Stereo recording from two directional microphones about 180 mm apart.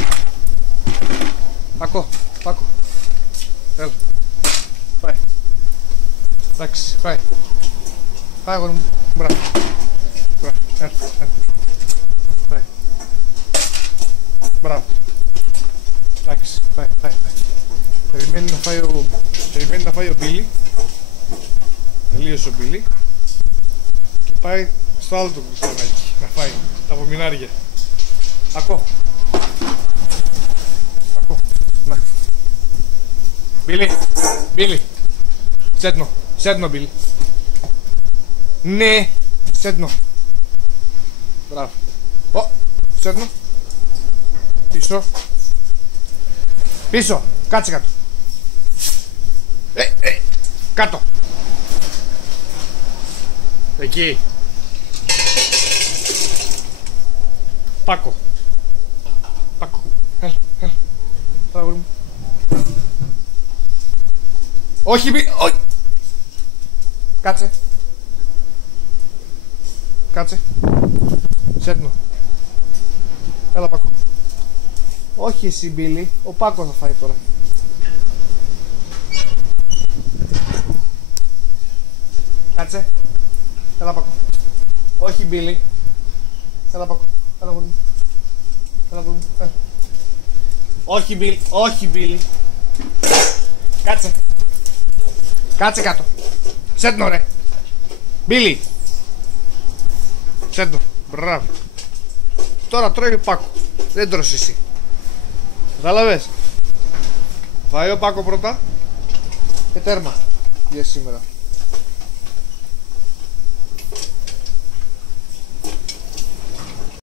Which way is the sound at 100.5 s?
Centre (ahead or behind).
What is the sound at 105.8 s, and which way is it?
Speech, centre (ahead or behind).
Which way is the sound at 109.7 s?
20° right (ahead or behind).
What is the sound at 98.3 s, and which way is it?
Speech, centre (ahead or behind).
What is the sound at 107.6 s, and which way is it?
Speech, centre (ahead or behind).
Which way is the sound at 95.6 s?
Centre (ahead or behind).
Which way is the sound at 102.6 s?
Centre (ahead or behind).